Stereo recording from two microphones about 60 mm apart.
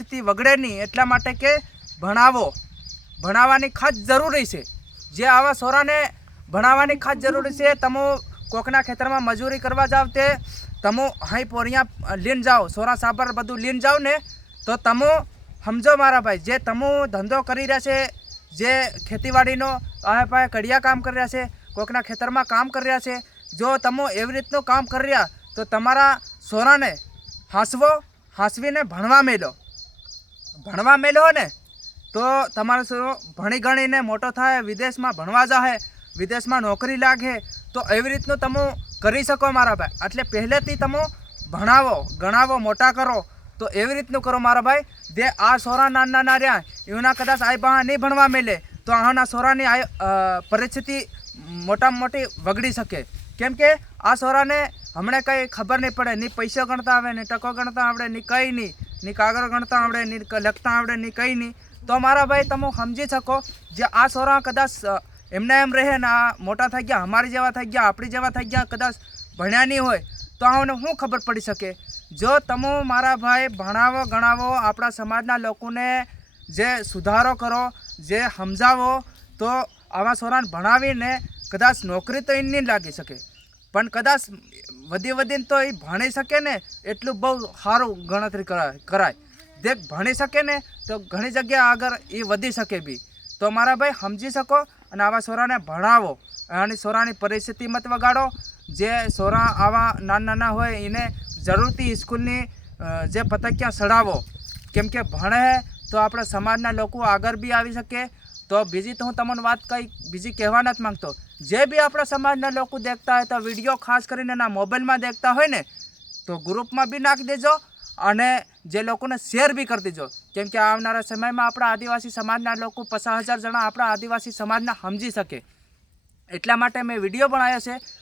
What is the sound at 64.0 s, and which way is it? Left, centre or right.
Speech, centre.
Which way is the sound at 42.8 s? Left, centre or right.
Centre.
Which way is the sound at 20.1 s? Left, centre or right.
Centre.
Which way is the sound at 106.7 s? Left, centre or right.
Centre.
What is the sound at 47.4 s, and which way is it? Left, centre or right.
Speech, centre.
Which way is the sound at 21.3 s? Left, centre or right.
Centre.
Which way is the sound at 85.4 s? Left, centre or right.
Centre.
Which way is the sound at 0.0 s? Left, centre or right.
Centre.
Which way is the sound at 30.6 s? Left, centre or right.
Centre.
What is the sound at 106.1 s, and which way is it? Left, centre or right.
Speech, centre.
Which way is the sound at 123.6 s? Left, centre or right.
Centre.